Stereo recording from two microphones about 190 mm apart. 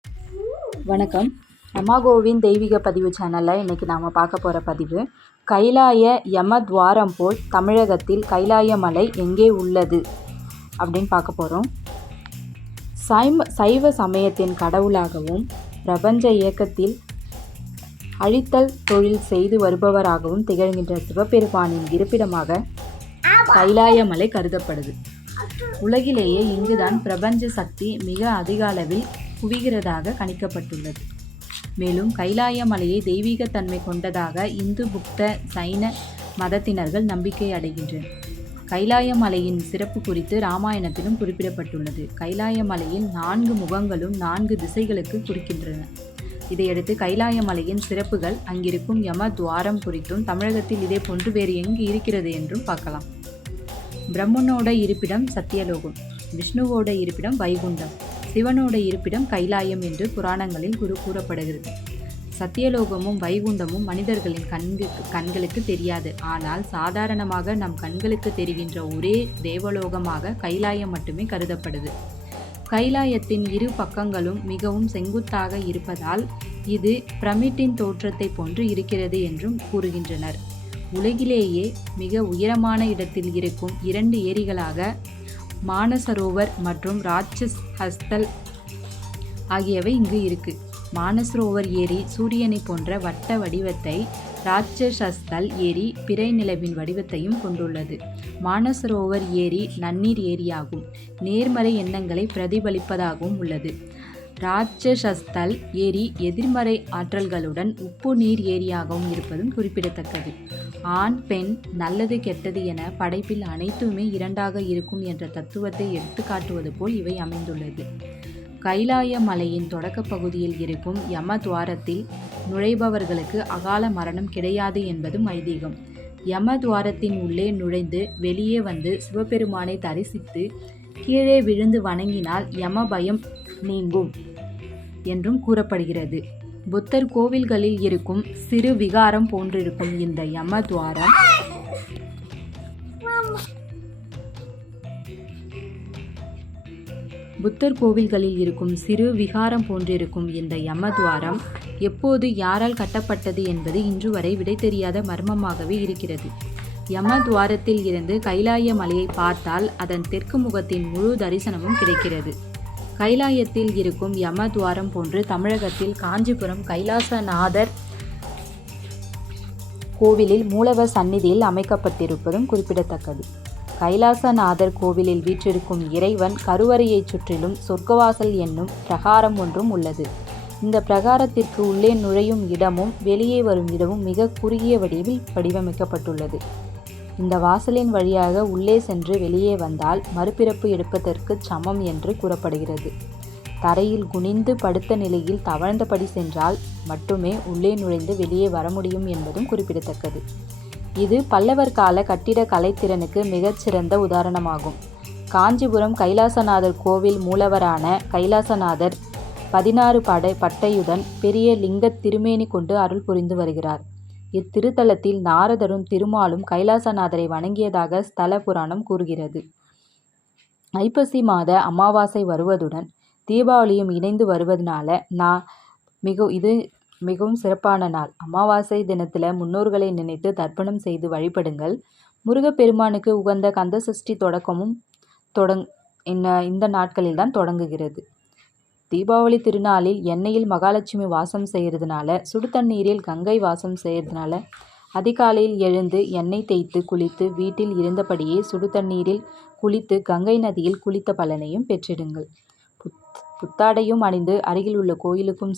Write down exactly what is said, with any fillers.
வணக்கம். அம்மாகோவின் தெய்வீக பதிவு சேனலில் இன்றைக்கி நாம் பார்க்க போகிற பதிவு கைலாய யமத்வாரம் போல் தமிழகத்தில் கைலாய மலை எங்கே உள்ளது அப்படின்னு பார்க்க போகிறோம். சைம சைவ சமயத்தின் கடவுளாகவும் பிரபஞ்ச இயக்கத்தில் அழித்தல் தொழில் செய்து வருபவராகவும் திகழ்கின்ற சிவபெருமானின் இருப்பிடமாக கைலாய மலை கருதப்படுது. உலகிலேயே இங்குதான் பிரபஞ்ச சக்தி மிக அதிக அளவில் குவிகிறதாக கணிக்கப்பட்டுள்ளது. மேலும் கைலாய மலையை தெய்வீகத்தன்மை கொண்டதாக இந்து புத்த சைன மதத்தினர்கள் நம்பிக்கை அடைகின்றனர். கைலாய மலையின் சிறப்பு குறித்து இராமாயணத்திலும் குறிப்பிடப்பட்டுள்ளது. கைலாய மலையில் நான்கு முகங்களும் நான்கு திசைகளுக்கு குறிக்கின்றன. இதையடுத்து கைலாய மலையின் சிறப்புகள், அங்கிருக்கும் யம துவாரம் குறித்தும் தமிழகத்தில் இதே போன்று வேறு எங்கு இருக்கிறது என்றும் பார்க்கலாம். பிரம்மனோட இருப்பிடம் சத்தியலோகம், விஷ்ணுவோட இருப்பிடம் வைகுண்டம், சிவனோட இருப்பிடம் கைலாயம் என்று புராணங்களில் குரு கூறப்படுகிறது. சத்தியலோகமும் வைகுண்டமும் மனிதர்களின் கண்கு கண்களுக்கு தெரியாது. ஆனால் சாதாரணமாக நம் கண்களுக்கு தெரிகின்ற ஒரே தேவலோகமாக கைலாயம் மட்டுமே கருதப்படுது. கைலாயத்தின் இரு பக்கங்களும் மிகவும் செங்குத்தாக இருப்பதால் இது பிரமிட்டின் தோற்றத்தை போன்று இருக்கிறது என்றும் கூறுகின்றனர். உலகிலேயே மிக உயரமான இடத்தில் இருக்கும் இரண்டு ஏரிகளாக மானசரோவர் மற்றும் ராட்சஸ் ஹஸ்தல் ஆகியவை இங்கு இருக்கு. மானசரோவர் ஏரி சூரியனை போன்ற வட்ட வடிவத்தை, ராட்சசஸ்தல் ஏரி பிறை நிலவின் வடிவத்தையும் கொண்டுள்ளது. மானசரோவர் ஏரி நன்னீர் ஏரியாகும். நேர்மறை எண்ணங்களை பிரதிபலிப்பதாகவும் உள்ளது. ராட்சசஸ்தல் ஏரி எதிர்மறை ஆற்றல்களுடன் உப்பு நீர் ஏரியாகவும் இருப்பதும் குறிப்பிடத்தக்கது. ஆண் பெண் நல்லது கெட்டது என படைப்பில் அனைத்துமே இரண்டாக இருக்கும் என்ற தத்துவத்தை எடுத்து காட்டுவது போல் இவை அமைந்துள்ளது. கைலாய மலையின் தொடக்க பகுதியில் இருக்கும் யம துவாரத்தில் நுழைபவர்களுக்கு அகால மரணம் கிடையாது என்பதும் ஐதீகம். யம துவாரத்தின் உள்ளே நுழைந்து வெளியே வந்து சிவபெருமானை தரிசித்து கீழே விழுந்து வணங்கினால் யம பயம் நீங்கும் என்றும் கூறப்படுகிறது. புத்தர் கோவில்களில் இருக்கும் சிறு விகாரம் போன்றிருக்கும் இந்த யம துவாரம் புத்தர் கோவில்களில் இருக்கும் சிறு விகாரம் போன்றிருக்கும் இந்த யமத்வாரம் எப்போது யாரால் கட்டப்பட்டது என்பது இன்று வரை விடை தெரியாத மர்மமாகவே இருக்கிறது. யமத்வாரத்தில் இருந்து கைலாய மலையை பார்த்தால் அதன் தெற்கு முகத்தின் முழு தரிசனமும் கிடைக்கிறது. கைலாயத்தில் இருக்கும் யமத்வாரம் போன்று தமிழகத்தில் காஞ்சிபுரம் கைலாசநாதர் கோவிலில் மூலவர் சந்நிதியில் அமைக்கப்பட்டிருப்பதும் குறிப்பிடத்தக்கது. கைலாசநாதர் கோவிலில் வீற்றிருக்கும் இறைவன் கருவறையைச் சுற்றிலும் சொர்க்கவாசல் என்னும் பிரகாரம் ஒன்றும் உள்ளது. இந்த பிரகாரத்திற்கு உள்ளே நுழையும் இடமும் வெளியே வரும் இடமும் மிக குறுகிய வடிவில் வடிவமைக்கப்பட்டுள்ளது. இந்த வாசலின் வழியாக உள்ளே சென்று வெளியே வந்தால் மறுபிறப்பு எடுப்பதற்கு சமம் என்று கூறப்படுகிறது. தரையில் குனிந்து படுத்த நிலையில் தவழ்ந்தபடி சென்றால் மட்டுமே உள்ளே நுழைந்து வெளியே வர முடியும் என்பதும் குறிப்பிடத்தக்கது. இது பல்லவர் கால கட்டிட கலைத்திறனுக்கு மிகச்சிறந்த உதாரணமாகும். காஞ்சிபுரம் கைலாசநாதர் கோவில் மூலவரான கைலாசநாதர் பதினாறு படை பட்டையுடன் பெரிய லிங்க திருமேனி கொண்டு அருள் புரிந்து வருகிறார். இத்திருத்தலத்தில் நாரதரும் திருமாலும் கைலாசநாதரை வணங்கியதாக ஸ்தல புராணம் கூறுகிறது. ஐப்பசி மாத அமாவாசை வருவதுடன் தீபாவளியும் இணைந்து வருவதனால நான் மிக இது மிகவும் சிறப்பான நாள். அமாவாசை தினத்தில் முன்னோர்களை நினைத்து தர்ப்பணம் செய்து வழிபடுங்கள். முருகப்பெருமானுக்கு உகந்த கந்த சஷ்டி தொடக்கமும் தொடங் இந்த நாட்களில் தான் தொடங்குகிறது. தீபாவளி திருநாளில் எண்ணெயில் மகாலட்சுமி வாசம் செய்கிறதுனால, சுடு தண்ணீரில் கங்கை வாசம் செய்கிறதுனால அதிகாலையில் எழுந்து எண்ணெய் தேய்த்து குளித்து வீட்டில் இருந்தபடியே சுடு தண்ணீரில் குளித்து கங்கை நதியில் குளித்த பலனையும் பெற்றிடுங்கள். புத் புத்தாடையும் அணிந்து அருகில் உள்ள கோயிலுக்கும்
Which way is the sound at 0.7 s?
Centre (ahead or behind).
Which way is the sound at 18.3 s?
Centre (ahead or behind).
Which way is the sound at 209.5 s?
Centre (ahead or behind).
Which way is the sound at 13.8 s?
Centre (ahead or behind).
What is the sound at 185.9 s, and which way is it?
A woman's voice, centre (ahead or behind).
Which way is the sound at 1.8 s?
Centre (ahead or behind).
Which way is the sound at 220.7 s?
5° left (ahead or behind).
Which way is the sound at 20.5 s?
Centre (ahead or behind).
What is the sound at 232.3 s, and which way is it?
A woman's voice, centre (ahead or behind).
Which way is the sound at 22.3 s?
Centre (ahead or behind).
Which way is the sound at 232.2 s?
5° right (ahead or behind).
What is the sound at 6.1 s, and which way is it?
Speech, centre (ahead or behind).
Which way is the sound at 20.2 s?
15° left (ahead or behind).